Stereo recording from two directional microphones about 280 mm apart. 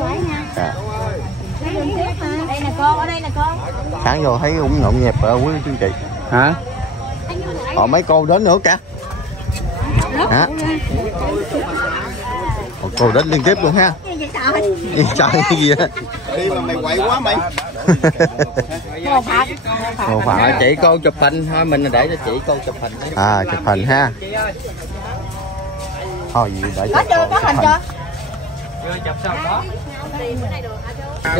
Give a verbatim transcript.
Dạ. Đây nè con, ở đây nè con. Sáng vô thấy cũng nhộn nhịp rồi quý chú chị. Hả? Họ mấy cô đến nữa kìa. Hả? Một cô đến liên tiếp luôn ha. Gì trời? Trời gì vậy? Đi mà mày quậy quá mày. Hồ Phật. Chị cô chụp hình thôi, mình để cho chị cô chụp hình. À chụp hình ha. Thôi gì để cho cô chụp hình. Chưa chụp xong đó.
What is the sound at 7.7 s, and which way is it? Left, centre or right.
Speech, left.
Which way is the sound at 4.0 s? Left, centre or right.
Centre.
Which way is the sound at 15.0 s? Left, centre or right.
Left.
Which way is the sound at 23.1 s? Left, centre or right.
Centre.